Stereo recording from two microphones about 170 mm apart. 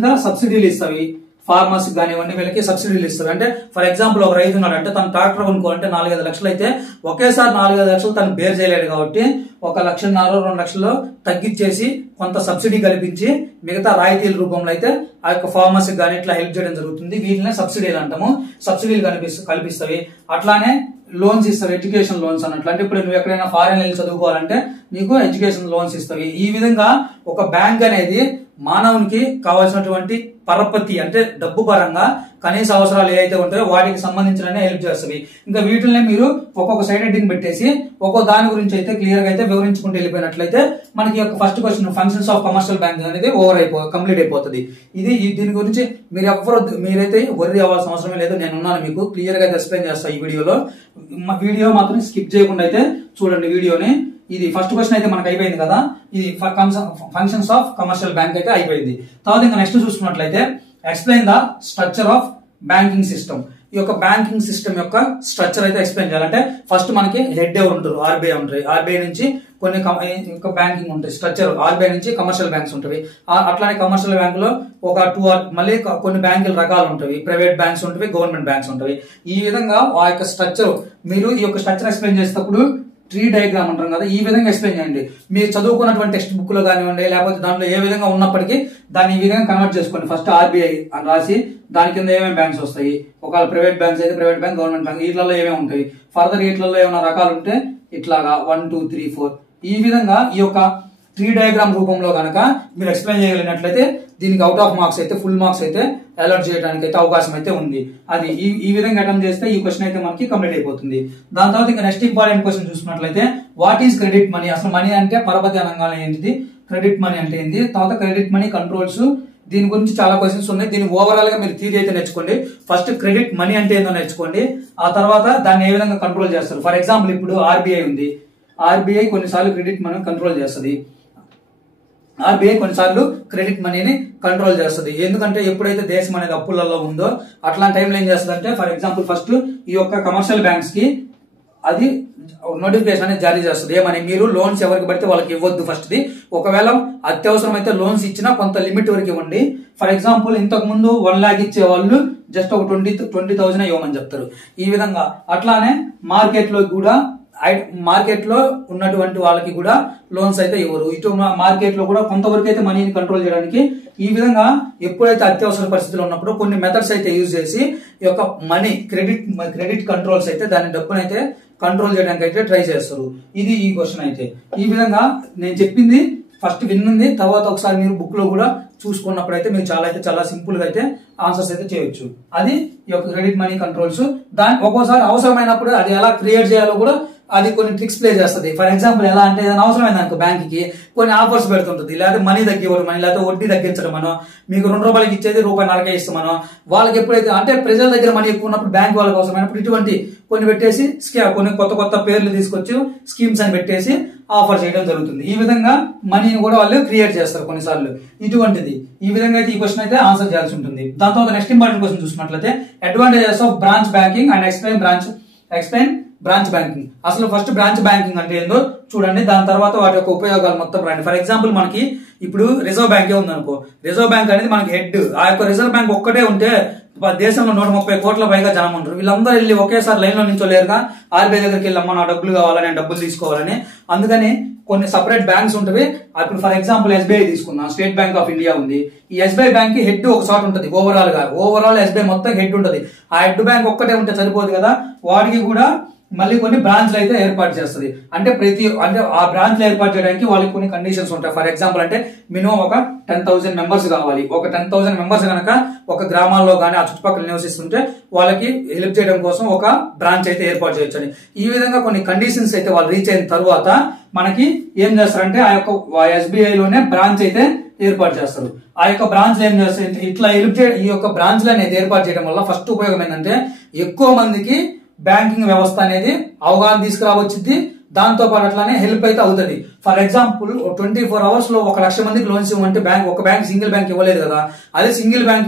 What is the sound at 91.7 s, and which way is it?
A man's voice, centre (ahead or behind).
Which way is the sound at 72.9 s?
20° right (ahead or behind).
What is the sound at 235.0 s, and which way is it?
Speech, 20° right (ahead or behind).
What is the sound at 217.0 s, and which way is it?
Speech, 25° right (ahead or behind).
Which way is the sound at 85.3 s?
20° right (ahead or behind).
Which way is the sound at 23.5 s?
10° right (ahead or behind).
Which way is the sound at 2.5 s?
20° right (ahead or behind).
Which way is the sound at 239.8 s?
15° right (ahead or behind).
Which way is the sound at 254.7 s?
10° right (ahead or behind).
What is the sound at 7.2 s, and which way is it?
Speech, 15° right (ahead or behind).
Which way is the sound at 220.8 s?
15° right (ahead or behind).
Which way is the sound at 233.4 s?
15° right (ahead or behind).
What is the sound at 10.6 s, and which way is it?
Speech, 15° right (ahead or behind).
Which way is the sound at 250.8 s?
10° right (ahead or behind).